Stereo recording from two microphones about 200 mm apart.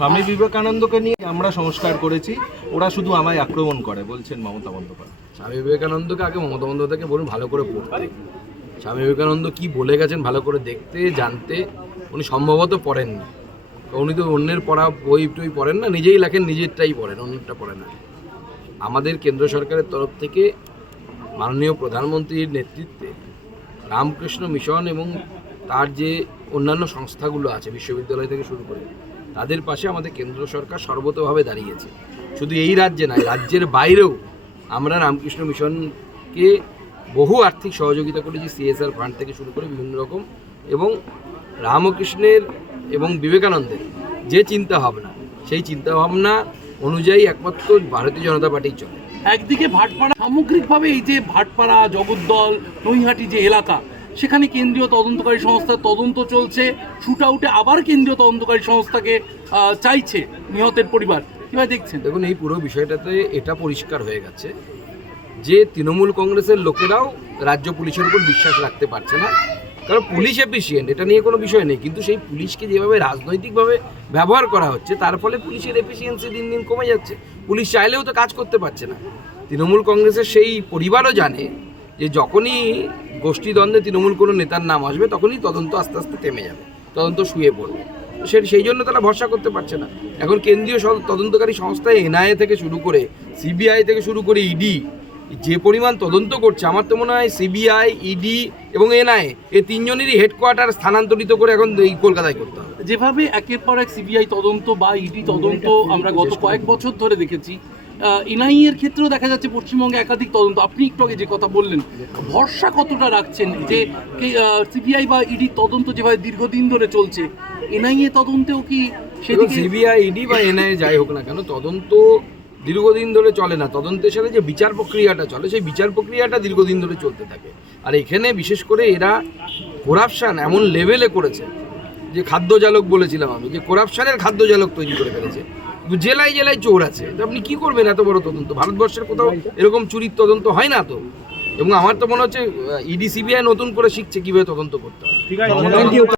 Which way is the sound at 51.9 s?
40° right (ahead or behind).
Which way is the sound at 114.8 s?
90° right.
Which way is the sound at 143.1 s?
Centre (ahead or behind).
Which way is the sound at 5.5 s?
Centre (ahead or behind).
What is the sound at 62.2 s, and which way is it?
A man's voice, 5° right (ahead or behind).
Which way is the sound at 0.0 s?
30° left (ahead or behind).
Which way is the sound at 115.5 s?
40° right (ahead or behind).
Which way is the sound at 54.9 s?
40° right (ahead or behind).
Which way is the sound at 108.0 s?
45° right (ahead or behind).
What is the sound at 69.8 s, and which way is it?
A man's voice, centre (ahead or behind).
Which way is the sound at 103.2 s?
90° right.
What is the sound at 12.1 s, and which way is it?
Speech, centre (ahead or behind).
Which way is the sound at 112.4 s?
45° right (ahead or behind).